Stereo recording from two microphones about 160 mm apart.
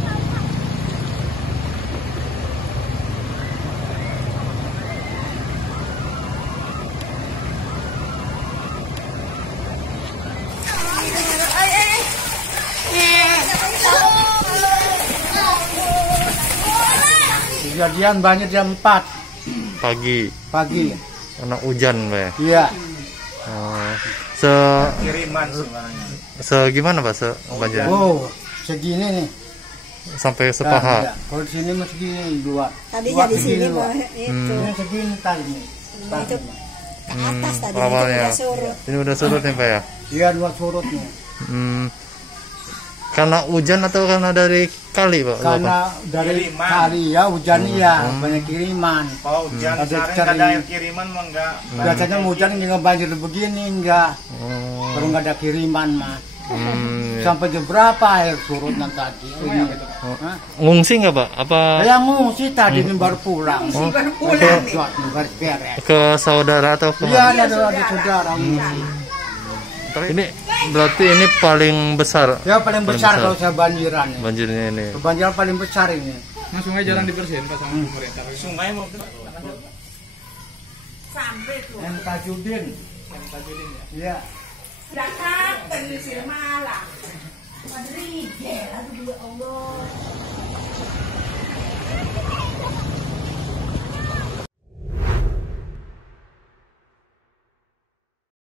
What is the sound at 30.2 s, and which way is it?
Speech, 25° right (ahead or behind).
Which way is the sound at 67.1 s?
5° right (ahead or behind).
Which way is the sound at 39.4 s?
15° right (ahead or behind).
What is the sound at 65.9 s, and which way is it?
Speech, 20° right (ahead or behind).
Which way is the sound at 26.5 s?
20° right (ahead or behind).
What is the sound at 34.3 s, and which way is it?
Speech, 20° right (ahead or behind).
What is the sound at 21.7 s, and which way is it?
Speech, 25° right (ahead or behind).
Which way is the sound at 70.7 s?
Centre (ahead or behind).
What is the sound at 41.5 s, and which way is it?
Speech, 15° right (ahead or behind).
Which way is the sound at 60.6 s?
40° right (ahead or behind).